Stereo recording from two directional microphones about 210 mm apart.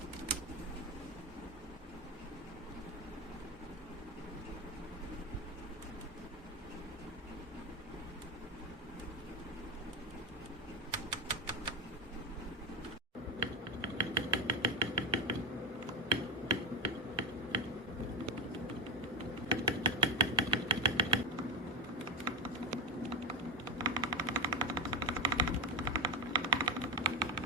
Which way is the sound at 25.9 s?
20° right (ahead or behind).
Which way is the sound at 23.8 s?
20° right (ahead or behind).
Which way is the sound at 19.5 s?
20° right (ahead or behind).